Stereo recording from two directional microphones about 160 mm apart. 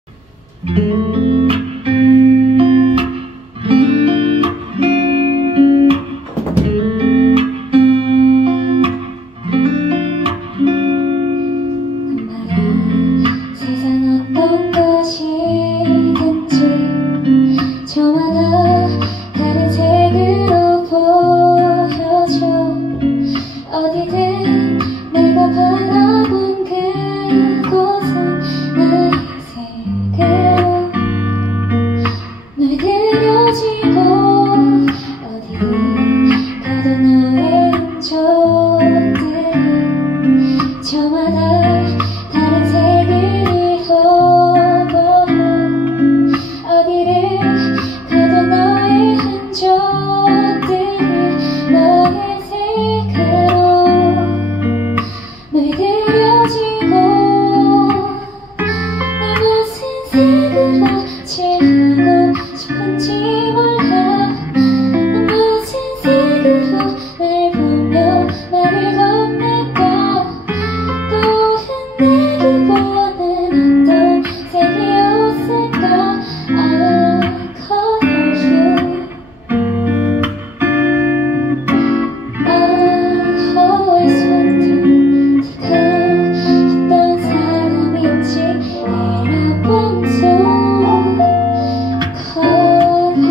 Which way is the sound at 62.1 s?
10° right (ahead or behind).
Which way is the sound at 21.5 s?
30° right (ahead or behind).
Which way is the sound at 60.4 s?
20° right (ahead or behind).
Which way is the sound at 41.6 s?
10° right (ahead or behind).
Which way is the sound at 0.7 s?
35° right (ahead or behind).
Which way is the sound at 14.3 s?
30° right (ahead or behind).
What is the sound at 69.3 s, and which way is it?
Music, 10° right (ahead or behind).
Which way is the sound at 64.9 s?
10° right (ahead or behind).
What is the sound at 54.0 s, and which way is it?
Music, 10° right (ahead or behind).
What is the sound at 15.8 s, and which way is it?
Music, 35° right (ahead or behind).